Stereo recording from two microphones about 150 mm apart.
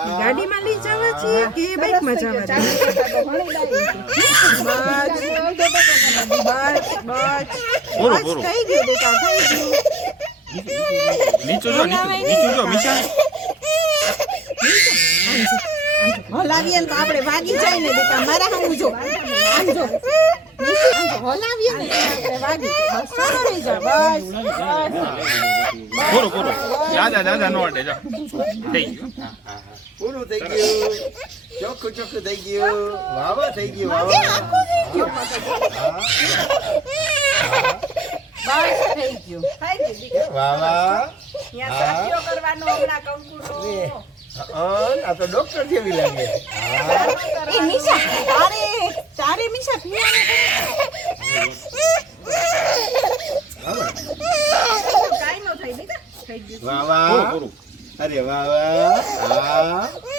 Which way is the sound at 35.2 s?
5° right (ahead or behind).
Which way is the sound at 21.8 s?
5° left (ahead or behind).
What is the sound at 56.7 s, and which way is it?
Speech, 60° right (ahead or behind).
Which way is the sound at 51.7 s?
25° left (ahead or behind).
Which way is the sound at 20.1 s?
10° left (ahead or behind).